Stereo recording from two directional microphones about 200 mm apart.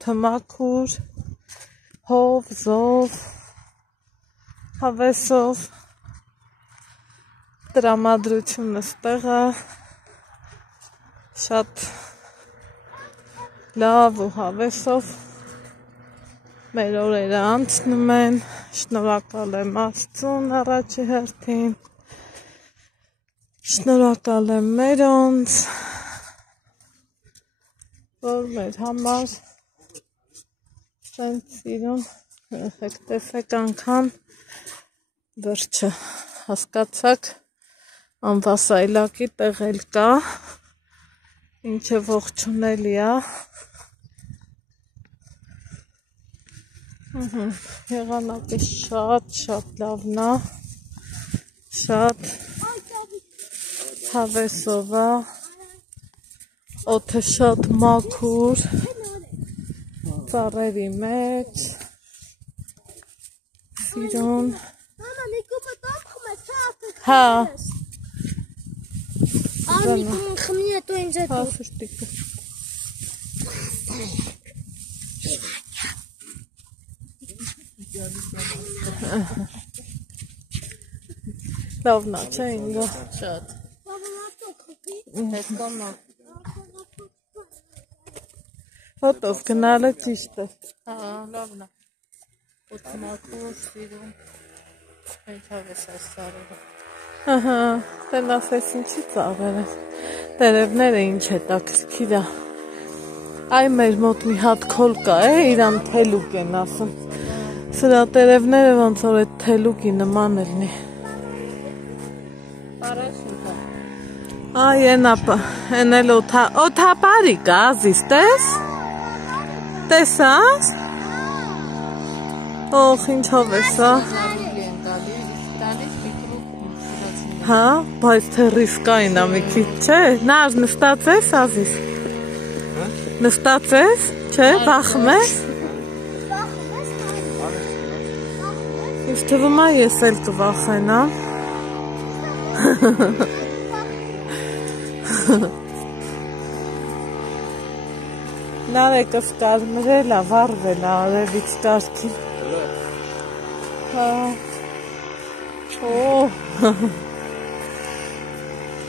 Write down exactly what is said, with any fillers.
תמכור, הוב, זוב, հավեսով, տրամադրությունն ստեղ է, շատ լավ ու հավեսով մեր օրերը անցնում են, շնորհակալ եմ Աստծուն առաջի հերթին, շնորհակալ եմ մերոնց, որ մեր համար սենց սիրուն, եղեք տեսեք անգամ վերջը, հասկացաք, անվասայլակի տեղ էլ կա, ինչը ողջունելի է, եղանակը շատ շատ լավն է, շատ հավեսով է, օդը շատ մաքուր, ծառերի մեջ, սիրուն, հա, լավն է, չէ ինգա, շատ, հետ կոմա, հոտով գնալը ճիշտ է, հա, լավն է, օդ մաքուր, սիրուն, ինչ հավես այս ծառերը, ահա, տեն ասես ինչի ծառերը, տերևները ինչ հետաքրքիր է, այ մեր մոտ մի հատ քոլ կա է, իրան թելուկ են ասում, սրա տերևները ոնց որ այդ թելուկի նման էլնի, այ են էլ օթապարի կա, ազիս, տես, տեսաս, օխ ինչ հավես է, հա, բայց թե ռիսկային է մի քիչ, չէ, նար նստացես ազիս, նստացես, չէ, վախում ես, ինձ թվում է ես էլ կվախենամ, նարեկս կարմրել է, վառվել է արևից կարգին, հա, օ,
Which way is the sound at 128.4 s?
Centre (ahead or behind).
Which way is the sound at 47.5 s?
Centre (ahead or behind).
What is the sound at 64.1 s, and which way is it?
Speech, 15° right (ahead or behind).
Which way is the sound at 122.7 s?
10° right (ahead or behind).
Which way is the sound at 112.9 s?
50° right (ahead or behind).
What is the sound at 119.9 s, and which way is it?
Speech, 10° right (ahead or behind).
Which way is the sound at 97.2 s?
5° right (ahead or behind).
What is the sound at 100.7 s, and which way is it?
Speech, 5° right (ahead or behind).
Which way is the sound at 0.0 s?
Centre (ahead or behind).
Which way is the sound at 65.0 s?
65° right (ahead or behind).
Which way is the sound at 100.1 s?
10° right (ahead or behind).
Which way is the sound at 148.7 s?
15° right (ahead or behind).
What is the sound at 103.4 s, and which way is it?
Speech, 5° right (ahead or behind).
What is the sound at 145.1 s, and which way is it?
Music, 20° right (ahead or behind).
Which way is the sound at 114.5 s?
15° right (ahead or behind).